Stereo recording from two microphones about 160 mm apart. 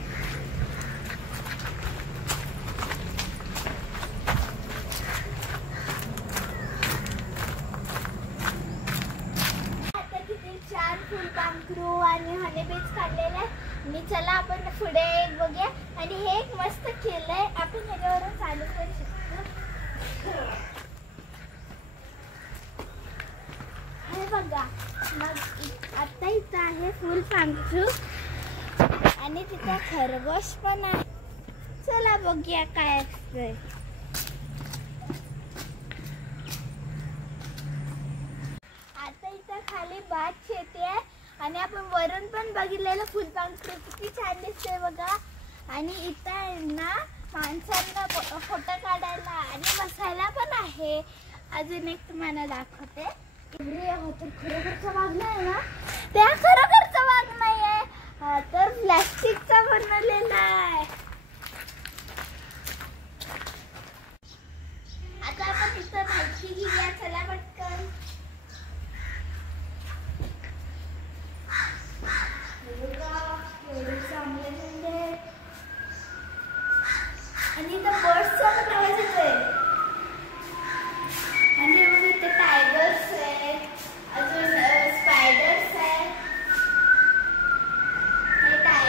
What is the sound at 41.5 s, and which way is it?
A woman's voice, centre (ahead or behind).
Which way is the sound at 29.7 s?
40° left (ahead or behind).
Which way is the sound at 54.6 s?
10° right (ahead or behind).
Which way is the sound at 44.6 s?
Centre (ahead or behind).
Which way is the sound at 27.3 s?
40° left (ahead or behind).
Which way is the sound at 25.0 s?
20° left (ahead or behind).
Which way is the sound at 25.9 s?
60° left (ahead or behind).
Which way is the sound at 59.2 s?
55° left (ahead or behind).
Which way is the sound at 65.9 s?
5° right (ahead or behind).